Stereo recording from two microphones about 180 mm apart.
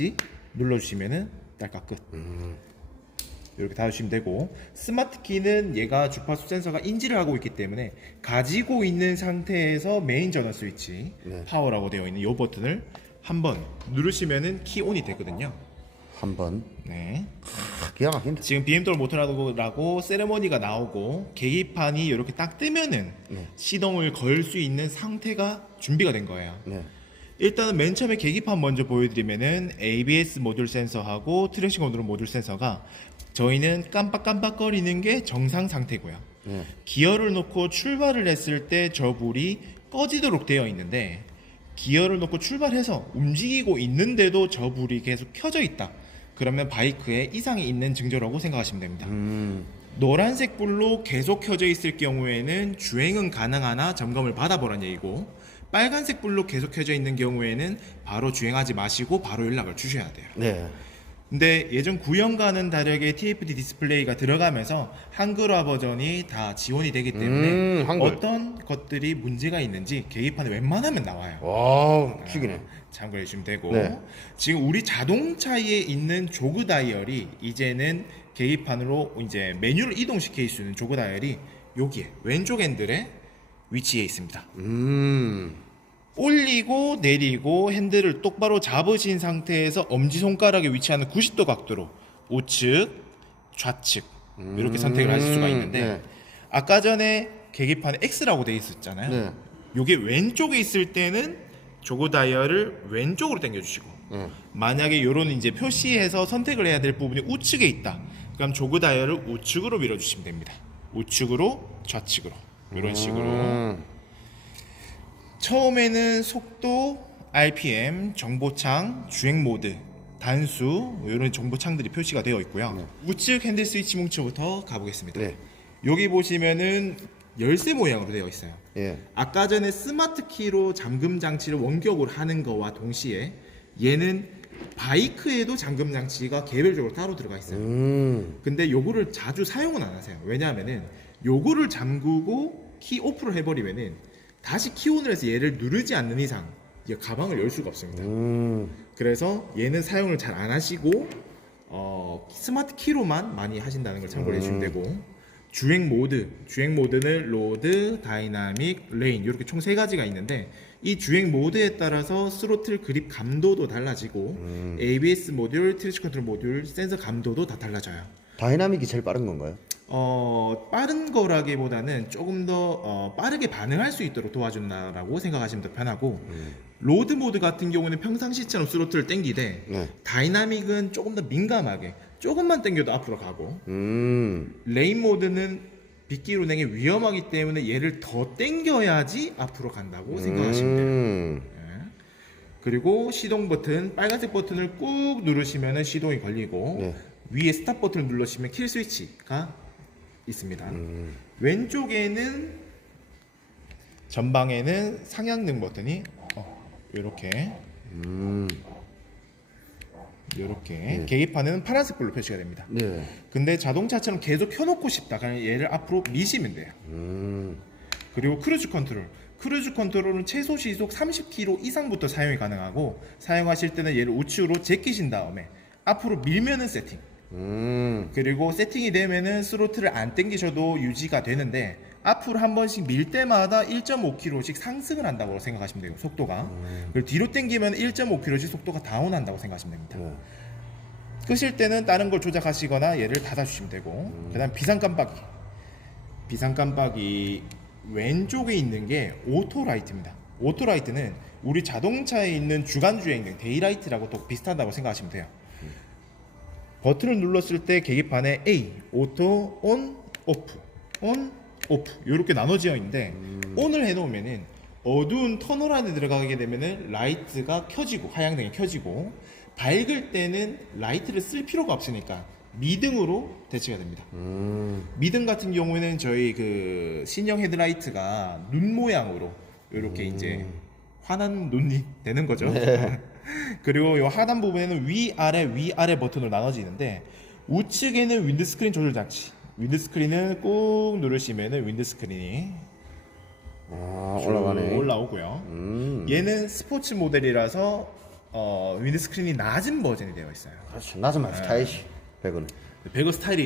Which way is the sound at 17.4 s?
10° right (ahead or behind).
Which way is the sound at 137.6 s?
5° left (ahead or behind).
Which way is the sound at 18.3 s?
45° left (ahead or behind).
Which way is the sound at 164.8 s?
85° left.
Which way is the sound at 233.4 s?
65° left (ahead or behind).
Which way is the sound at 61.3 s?
65° left (ahead or behind).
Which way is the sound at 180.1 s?
70° left (ahead or behind).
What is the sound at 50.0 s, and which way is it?
Speech, 55° left (ahead or behind).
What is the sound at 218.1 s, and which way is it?
Speech, 75° left (ahead or behind).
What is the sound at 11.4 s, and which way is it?
A man's voice, 70° left (ahead or behind).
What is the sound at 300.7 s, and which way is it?
Speech, 10° right (ahead or behind).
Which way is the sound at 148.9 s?
75° left (ahead or behind).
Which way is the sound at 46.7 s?
45° left (ahead or behind).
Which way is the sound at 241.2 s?
55° left (ahead or behind).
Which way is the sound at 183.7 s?
Centre (ahead or behind).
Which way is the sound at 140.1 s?
70° left (ahead or behind).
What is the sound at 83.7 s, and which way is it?
Speech, 35° left (ahead or behind).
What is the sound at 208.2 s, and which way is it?
Speech, 15° right (ahead or behind).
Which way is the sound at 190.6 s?
5° left (ahead or behind).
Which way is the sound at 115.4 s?
65° left (ahead or behind).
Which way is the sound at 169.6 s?
75° left (ahead or behind).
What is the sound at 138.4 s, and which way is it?
A man's voice, 70° left (ahead or behind).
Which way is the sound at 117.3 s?
45° left (ahead or behind).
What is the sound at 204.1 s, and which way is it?
Speech, 45° left (ahead or behind).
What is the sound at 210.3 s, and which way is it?
Speech, 40° left (ahead or behind).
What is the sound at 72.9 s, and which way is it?
Speech, 70° left (ahead or behind).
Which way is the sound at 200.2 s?
85° left.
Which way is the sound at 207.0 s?
45° left (ahead or behind).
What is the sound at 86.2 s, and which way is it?
A man's voice, 50° left (ahead or behind).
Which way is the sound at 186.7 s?
70° left (ahead or behind).